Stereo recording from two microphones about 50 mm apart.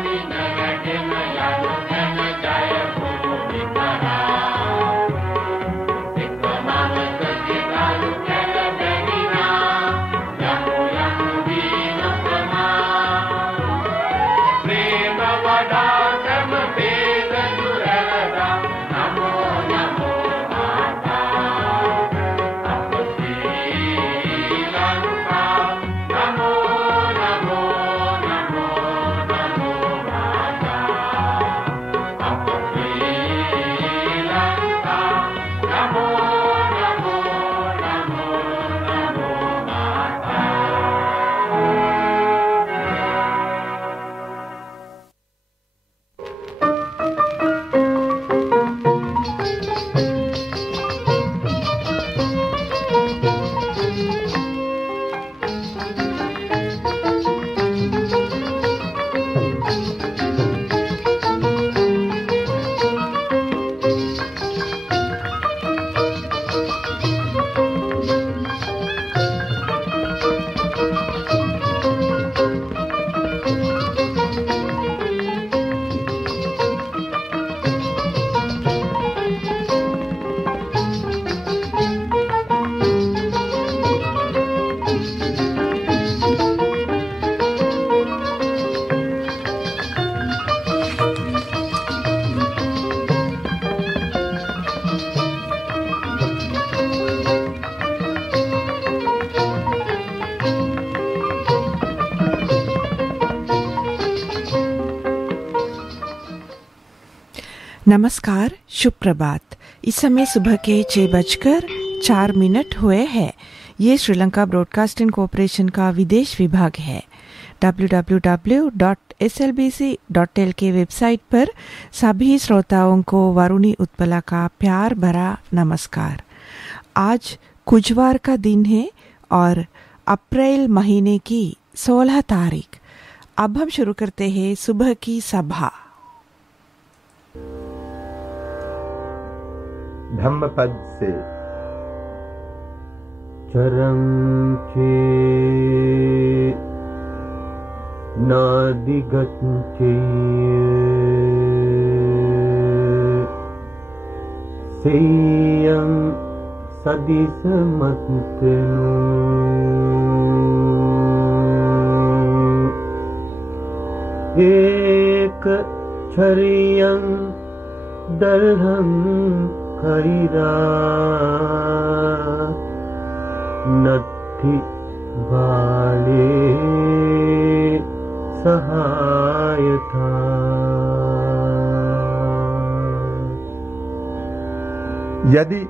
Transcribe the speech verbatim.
नमस्कार, शुभ प्रभात। इस समय सुबह के छह बजकर चार मिनट हुए हैं। ये श्रीलंका ब्रॉडकास्टिंग कॉरपोरेशन का विदेश विभाग है। W W W dot S L B C dot L के वेबसाइट पर सभी श्रोताओं को वरुणी उत्पला का प्यार भरा नमस्कार। आज कुजवार का दिन है और अप्रैल महीने की सोलह तारीख। अब हम शुरू करते हैं सुबह की सभा। धम्मपद से चरम चे नादिगत चे सेयं सदिस मतनु एक छरियं दलहं हरिरा नथि वाले सहायता यदि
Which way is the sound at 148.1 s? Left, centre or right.
Right.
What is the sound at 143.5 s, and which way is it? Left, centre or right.
Mantra, right.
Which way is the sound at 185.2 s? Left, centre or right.
Right.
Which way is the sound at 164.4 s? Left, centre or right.
Right.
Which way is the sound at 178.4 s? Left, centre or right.
Right.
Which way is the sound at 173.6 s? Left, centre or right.
Right.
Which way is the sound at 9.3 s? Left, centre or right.
Right.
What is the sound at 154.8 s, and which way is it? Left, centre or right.
Music, right.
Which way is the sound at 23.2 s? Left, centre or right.
Right.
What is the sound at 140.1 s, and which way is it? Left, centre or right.
Speech, right.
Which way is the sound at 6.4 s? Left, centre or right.
Right.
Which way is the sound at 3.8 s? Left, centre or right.
Right.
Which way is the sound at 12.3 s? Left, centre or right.
Right.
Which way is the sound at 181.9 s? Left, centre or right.
Right.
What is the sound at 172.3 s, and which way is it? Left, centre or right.
Music, right.